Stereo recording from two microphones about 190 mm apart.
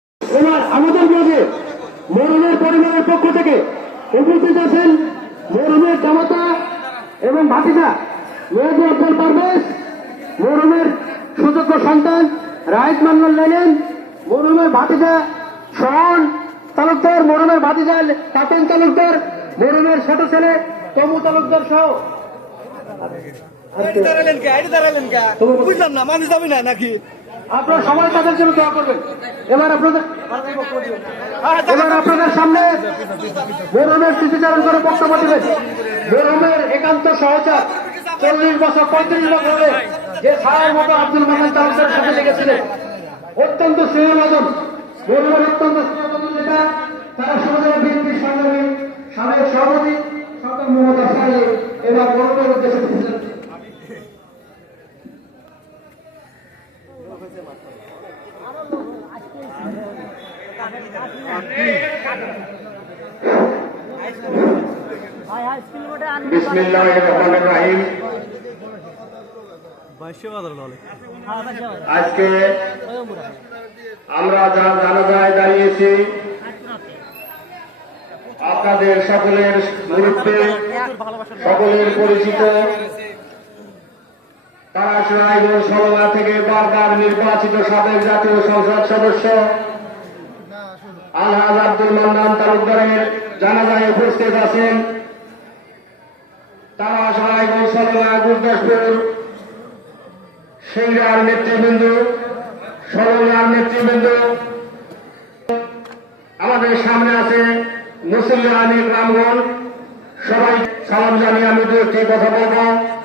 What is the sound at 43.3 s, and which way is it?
A man's voice, 40° right (ahead or behind).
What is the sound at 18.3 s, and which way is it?
A man's voice, 55° right (ahead or behind).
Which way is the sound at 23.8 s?
50° left (ahead or behind).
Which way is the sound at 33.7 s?
25° right (ahead or behind).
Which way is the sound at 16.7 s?
15° left (ahead or behind).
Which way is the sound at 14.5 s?
20° right (ahead or behind).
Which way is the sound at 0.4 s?
40° right (ahead or behind).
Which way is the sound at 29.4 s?
25° right (ahead or behind).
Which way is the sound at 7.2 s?
15° right (ahead or behind).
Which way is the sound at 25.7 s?
40° left (ahead or behind).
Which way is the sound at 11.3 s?
5° right (ahead or behind).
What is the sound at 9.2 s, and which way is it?
Speech, 25° right (ahead or behind).